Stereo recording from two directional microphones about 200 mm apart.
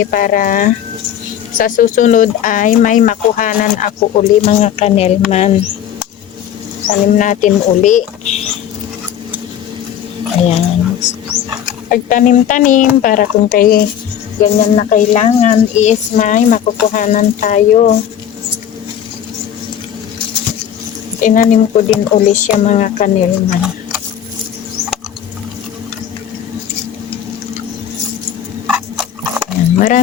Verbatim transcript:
para sa susunod ay may makuhanan ako uli mga kanelman. Tanim natin uli. Ayan. Pagtanim-tanim para kung kay ganyan na kailangan is may makukuhanan tayo. Tinanim ko din uli siya mga kanelman. Ayan. Marami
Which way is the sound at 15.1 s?
35° left (ahead or behind).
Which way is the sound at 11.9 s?
40° left (ahead or behind).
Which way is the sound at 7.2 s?
40° left (ahead or behind).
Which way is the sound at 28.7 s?
5° right (ahead or behind).